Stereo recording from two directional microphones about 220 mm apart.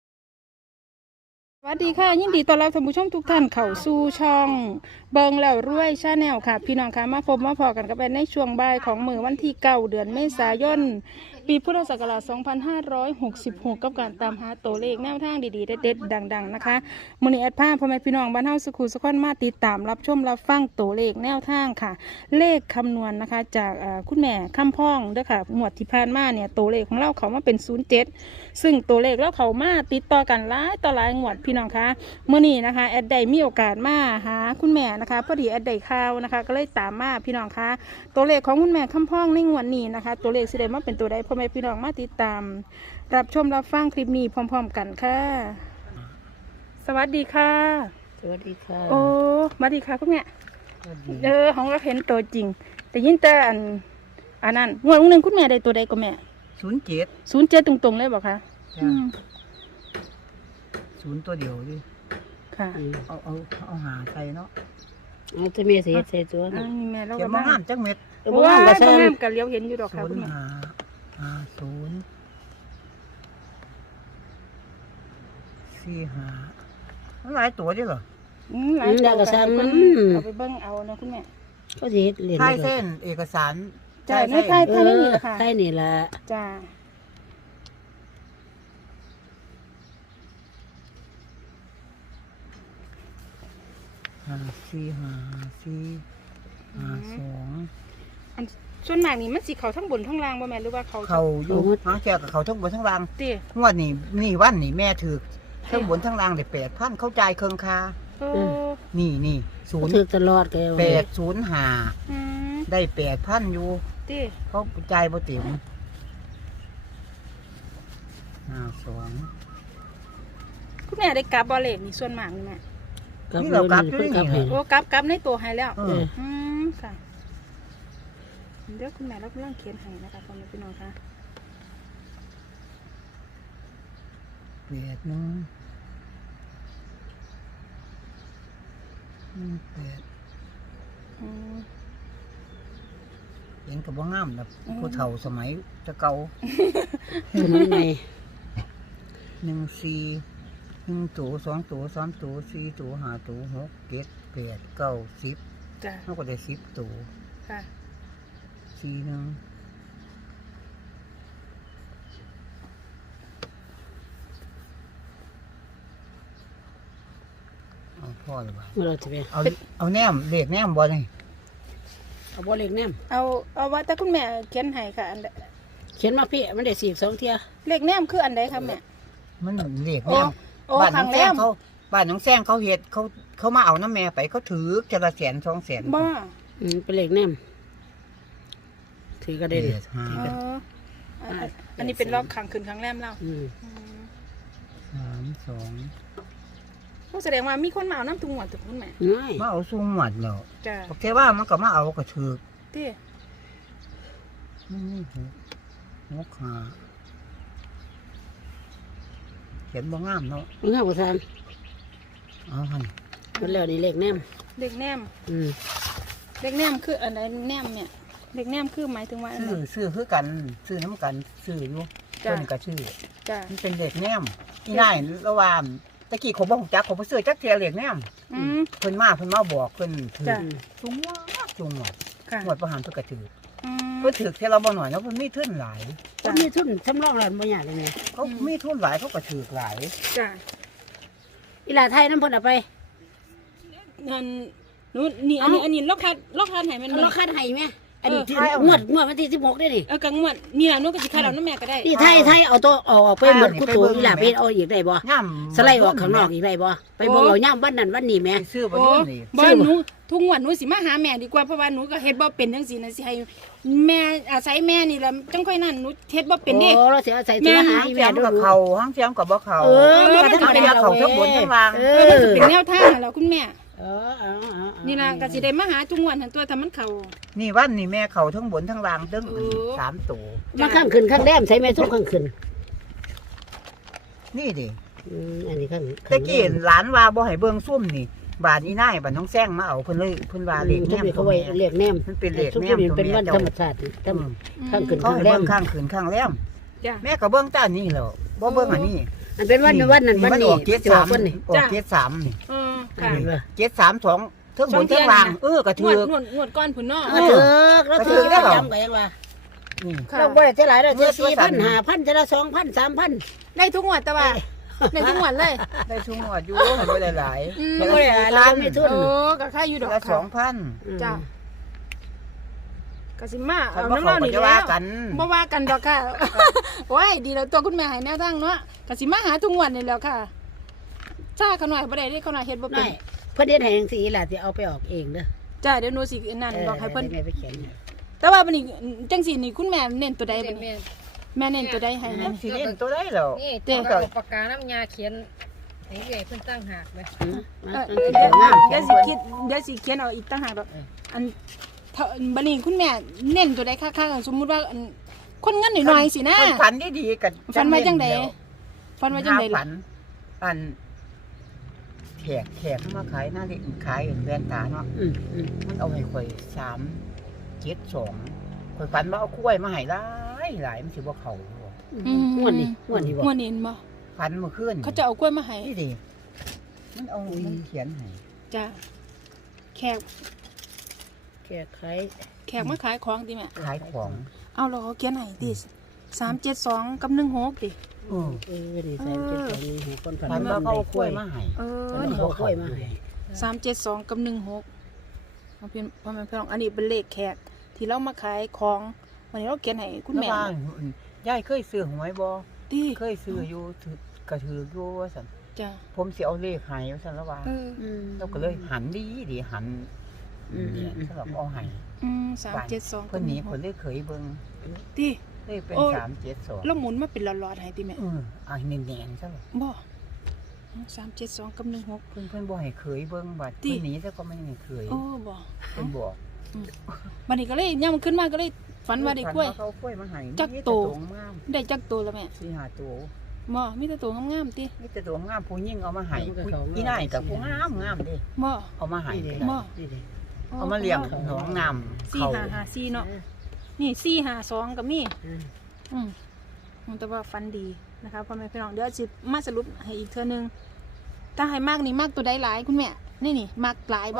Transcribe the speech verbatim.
สวัสดีค่ะยินดีต้อนรับท่านผู้ชมทุกท่านเข้าสู่ช่องเบิงแล้วรวยชาแนลค่ะพี่น้องค่ะมาพบมาพอกันกันไปในช่วงบ่ายของมื้อวันที่เก้าเดือนเมษายนปีพุทธศักราชสองพันห้าร้อยหกสิบหกกับการตามหาตัวเลขแนวทางดีๆเด็ดๆดังๆนะคะมื้อนี้แอดพาพ่อแม่พี่น้องบ้านเฮาสุขุสุขอนมาติดตามรับชมรับฟังตัวเลขแนวทางค่ะเลขคำนวณนะคะจากคุณแม่คำพ้องเด้อค่ะงวดที่ผ่านมาเนี่ยตัวเลขของเราเขามาเป็นศูนย์เจ็ดซึ่งตัวเลขแล้วเขามาติดต่อกันหลายต่อหลายงวดพี่น้องค่ะเมื่อนี้นะคะแอดได้มีโอกาสมาหาคุณแม่นะคะพอดีแอดได้ข่าวนะคะก็เลยตามมาพี่น้องคะตัวเลขของคุณแม่คำพ้องในงวดนี้นะคะตัวเลขสิได้มาเป็นตัวใดพ่อแม่พี่น้องมาติดตามรับชมรับฟังคลิปนี้พร้อมๆกันค่ะสวัสดีค่ะสวัสดีค่ะโอ้สวัสดีค่ะคุณแม่เออของเราเห็นตัวจริงแต่ยินแต่อันอันนั้นงวดนึงคุณแม่ได้ตัวใดก็แม่ศูนย์เจ็ดศูนย์เจ็ดตรงๆเลยบอกคะศูนย์ตัวเดียวดิค่ะเอาเอาเอาหาใส่เนาะเอาจะมีเศษเศษตัวนี่แม่เราก็มาห้ามจังเม็ดว่าต้องห้ามกันเลี้ยวเห็นอยู่ดอกค่ะคุณแม่หาศูนย์สี่หาหลายตัวดิเหรอหลายตัวกันเอาไปเบิ้งเอานะคุณแม่ก็เศษเหรียญใช่เส้นเอกสารใช่ไม่ใช่ใช่นี่แหละค่ะใช่นี่แหละจ้าหาสี่หาสี่หาสองอันส่วนมากนี่มันสีเขาทั้งบนทั้งล่างบ่แม่หรือว่าเขาเขาอยู่หาแก่กับเขาทั้งบนทั้งล่างงวดนี่นี่วันนี่แม่ถือทั้งบนทั้งล่างได้แปดพันเข้าใจเครื่องคานี่นี่ศูนย์ถือตลอดเลยแปดศูนย์หาได้แปดพันอยู่เขาใจบ่เต็มหาสองคุณแม่ได้กลับบอลเล็กนี่ส่วนมากนี่แม่นี่เรากลับด้วยนี่โอ้กลับกลับในตัวให้แล้วอืมค่ะเดี๋ยวคุณแม่รับเรื่องเขียนให้นะคะตอนนี้พี่น้องคะแปดนึงแปดเห็นกับว่างามแบบผู้เฒ่าสมัยจะเก่าสมัยไหนหนึ่งสี่หนึ่งตัวสองตัวสามตัวสี่ตัวห้าตัวหกเจ็ดแปดเก้าสิบเขาก็ได้สิบตัวสี่หนึ่งเอาพ่อหรือเปล่าเราจะไปเอาเอาแนมเด็กแนมบอลเลยเอาบอลเล็กแนมเอาเอาว่าแต่คุณแม่เขียนให้ค่ะอันเขียนมาพี่มันได้สี่สองเทียเล็กแนมคืออันใดครับแม่มันเล็กแนมบ้านน้องแซงเขาบ้านน้องแซงเขาเห็ดเขาเขามาเอาน้ำแม่ไปเขาถือจะละแสนสองแสนบ้าอืมเป็นเหล็กแนมถือก็ได้เลยอันนี้เป็นรอบขังคืนครั้งแรกแล้วสามสองก็แสดงว่ามีคนมาเอาน้ำตุงหวัดถูกคุณแม่มาเอาซุงหวัดแล้วโอเคว่ามันก็มาเอาก็ถือที่นี่หกหกขาเขียนบ่งามเนาะบ่งามกว่าทางอ๋อฮันมันแล้วนี่เล็กแนมเล็กแนมอืมเล็กแนมคืออะไรแนมเนี่ยเล็กแนมคือหมายถึงว่าซื้อซื้อคือกันซื้อน้ำกันซื้ออยู่ต้นกับชื่อมันเป็นเล็กแนมที่ไหนระหว่างตะกี้เขาบอกจักเขาไปซื้อจักเทียเล็กแนมเพิ่นมาเพิ่นมาบอกเพิ่นถือจุงว่าจุงหมดหมดประหารเพิ่นกระถือเพิ่นถือเทียเราบ่หน่อยแล้วเพิ่นมีทุนหลายเพิ่นมีทุนสำรองหลายบ่อย่างเลยเนี่ยเขามีทุนหลายเขากระถือหลายจ้ะอีหลาไทยน้ำเพิ่นเอาไป นั่นนู้นนี่อันนี้อันนี้ล็อกคัดล็อกคัดไห้มันล็อกคัดไห้ไหมอันนี้งวดงวดวันที่สิบหกได้ดิเออกังงวดนี่แหละนู้นก็จะคัดเอาน้ำแม่ก็ได้นี่ไทยไทยเอาตัวออกไปหมดกู้ตัวนี่แหละไปเอาอีกได้บ่สไลด์ออกข้างนอกอีกได้บ่ไปบ่เอาย่ำวันนั้นวันนี้แม่ซื้อบ่บ้านหนูทุกวันหนูสิมาหาแม่ดีกว่าเพราะว่าหนูก็เฮ็ดบ่เป็นจังซี่นะสิให้แม่อาศัยแม่นี่แหละจังค่อยนั่นหนูเฮ็ดบ่เป็นเด้โอ้เราสิอาศัยที่หาแม่กับเขาห้างเสียงกับบ่เขาเออมันจะเป็นเขาทั้งบนทั้งล่างเออมันจะเป็นแนวทางแล้วคุณแม่เออเออเออนี่ล่ะก็สิได้มาหาจุงวันทั้งตัวทำมันเขานี่วันนี่แม่เขาทั้งบนทั้งล่างทั้งสามตัวมาข้างขึ้นข้างแรมใส่แม่ทุกข้างขึ้นนี่ดิอันนี้ข้างตะกี้หลานว่าบ่ให้เบิ่งซุ่มนี่บาทนี้น่ายบาทน้องแซงมาเอาเพิ่นเลยเพิ่นว่าเล็กแนมเขาไว้เล็กแนมมันเป็นเล็กแนมเป็นวันธรรมชาติข้างขึ้นข้างแรมข้างขึ้นข้างแรมแม่ก็เบิ่งต้านนี่เหรอบ่เบิ่งอันนี้มันเป็นวันวันนั้นวันนี้เจ็ดสามนี่ออกเจ็ดสามนี่เจ็ดสามสองเท่าบนเท่าล่างเออกระถือกงวดก้อนผุนนอกกระถือกระถือได้หรอจำกันยังวะเราบ่ได้เท่าไหร่เราเท่าสี่พันห้าพันเท่าละสองพันสามพันได้ทุกงวดแต่ว่าในทุกวันเลยได้ทุกงวดอยู่ไม่ได้หลายไม่ได้หลายไม่ทุนโอ้ก็ค่าอยู่ดอกละสองพันจ้ากสิมาเอาน้ำเล่าหนีแล้วบ่ว่ากันดอกค่ะโอ้ยดีแล้วตัวคุณแม่หายแนวตั้งเนาะกสิมาหาทุกวันนี่แล้วค่ะจ้าขน่อยบ่ได้ได้ขน่อยเฮ็ดบ่เป็นเพิ่นเฮ็ดให้จังซี่ล่ะสิเอาไปออกเองเด้อจ้าเดี๋ยวหนูสินั่นบอกให้เพิ่นแต่ว่าบัดนี้จังซี่นี่คุณแม่เน้นตัวใดบัดนี้แม่เน้นตัวใดให้นะสิเน้นตัวใดเหรอนี่เจ้าปากกาน้ำยาเขียนให้เอ้ยเพิ่นตั้งหากเลยเดี๋ยวสิคิดเดี๋ยวสิเขียนเอาอีกตั้งหากดอกอันบัดนี้คุณแม่เน้นตัวใดคักๆสมมุติว่าคนเงินหน่อยๆสินะฝันดีๆกันฝันว่าจังได๋ฝันว่าจังได๋ฝันอันแขกแขกมาขายหน้าที่ขายแว่นตาเนาะมันเอาให้ข่อยสามเจ็ดสองข่อยฝันว่าเอากล้วยมาให้หลายหลายมันสิบ่เข้าม่วนนี่ม่วนนี่บ่ม่วนนี่บ่ฝันเมื่อคืนเขาจะเอากล้วยมาให้นี่ดิมันเอามันเขียนให้จ้ะแขกแขกขายแขกมาขายของติแม่ขายของเอาแล้วเขาเขียนให้ติสามเจ็ดสองกับหนึ่งหกติเออเออดีสามเจ็ดสองหนึ่งหกคนฝันว่าเขาเอากล้วยมาให้เออเขากล้วยมาให้สามเจ็ดสองกับหนึ่งหกเอาเป็นพ่อแม่พี่น้องอันนี้เป็นเลขแขกที่เรามาขายของวันนี้เราเขียนให้คุณแม่ยายเคยซื้อหวยบ่ที่เคยซื้ออยู่กระถืออยู่ว่าสั่นจ้ะผมสิเอาเลขให้ว่าสั่นแล้วว่าเราก็เลยหันดีดีหันเนี่ยสำหรับเอาให้สามเจ็ดสองเพิ่นนี้คนเลยเคยเบิ่งที่เลยเป็นสามเจ็ดสองแล้วหมุนมาเป็นหลอดๆให้ติแม่เอออ่ะแน่นๆซะบ่สามเจ็ดสองกับหนึ่งหกเพิ่นเพิ่นบ่ให้เคยเบิ่งบัดเพิ่นนี้ซะก็ไม่ให้เคยโอ้บ่เพิ่นบอกบัดนี้ก็เลยย่ำขึ้นมาก็เลยฝันว่าได้กล้วยเขากล้วยมาให้จักโตได้จักโตแล้วแม่สี่ห้าโตบ่มีแต่โตงามๆติมีแต่โตงามผู้หญิงเอามาให้อีนายกับผู้งามงามดิบ่เอามาให้บ่เอามาเลี้ยงหนองน้ำสี่ห้าห้าสี่เนาะนี่สี่ห้าสองกับนี่อืมแต่ว่าฟันดีนะคะพ่อแม่พี่น้องเดี๋ยวจะมาสรุปให้อีกเทื่อนึงถ้าให้มากนี่มากตัวใดหลายคุณแม่นี่นี่มากหลาย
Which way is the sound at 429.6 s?
10° right (ahead or behind).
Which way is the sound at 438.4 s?
20° right (ahead or behind).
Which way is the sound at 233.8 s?
10° right (ahead or behind).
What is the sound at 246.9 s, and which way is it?
Speech, 50° left (ahead or behind).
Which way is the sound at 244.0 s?
25° right (ahead or behind).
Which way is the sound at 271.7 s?
55° left (ahead or behind).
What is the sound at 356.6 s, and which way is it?
Speech, 5° right (ahead or behind).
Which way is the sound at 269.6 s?
55° left (ahead or behind).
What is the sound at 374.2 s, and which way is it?
Speech, 5° right (ahead or behind).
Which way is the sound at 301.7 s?
15° right (ahead or behind).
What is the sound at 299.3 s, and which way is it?
Speech, 45° left (ahead or behind).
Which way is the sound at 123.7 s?
15° right (ahead or behind).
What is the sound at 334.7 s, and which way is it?
Speech, 55° left (ahead or behind).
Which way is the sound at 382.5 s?
30° right (ahead or behind).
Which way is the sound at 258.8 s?
35° right (ahead or behind).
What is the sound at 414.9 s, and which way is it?
Speech, 35° right (ahead or behind).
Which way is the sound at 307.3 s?
50° left (ahead or behind).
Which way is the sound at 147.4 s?
45° left (ahead or behind).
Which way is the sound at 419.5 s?
30° right (ahead or behind).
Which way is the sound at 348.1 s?
15° right (ahead or behind).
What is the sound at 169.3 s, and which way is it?
Speech, 15° right (ahead or behind).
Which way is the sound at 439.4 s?
20° right (ahead or behind).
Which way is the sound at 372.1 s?
25° right (ahead or behind).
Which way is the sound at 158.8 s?
20° right (ahead or behind).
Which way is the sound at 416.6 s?
35° right (ahead or behind).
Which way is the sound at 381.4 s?
55° left (ahead or behind).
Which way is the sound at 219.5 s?
15° right (ahead or behind).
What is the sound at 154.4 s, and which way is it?
Speech, 15° right (ahead or behind).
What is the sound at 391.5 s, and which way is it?
Speech, 10° right (ahead or behind).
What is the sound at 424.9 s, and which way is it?
A woman's voice, 25° right (ahead or behind).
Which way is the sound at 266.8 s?
55° left (ahead or behind).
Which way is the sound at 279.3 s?
35° right (ahead or behind).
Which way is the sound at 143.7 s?
15° right (ahead or behind).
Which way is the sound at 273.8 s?
50° left (ahead or behind).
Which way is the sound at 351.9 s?
25° right (ahead or behind).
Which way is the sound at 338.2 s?
15° right (ahead or behind).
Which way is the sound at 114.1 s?
10° right (ahead or behind).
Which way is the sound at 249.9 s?
30° right (ahead or behind).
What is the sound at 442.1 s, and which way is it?
Speech, 10° right (ahead or behind).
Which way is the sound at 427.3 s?
30° right (ahead or behind).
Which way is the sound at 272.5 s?
35° right (ahead or behind).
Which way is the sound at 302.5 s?
35° right (ahead or behind).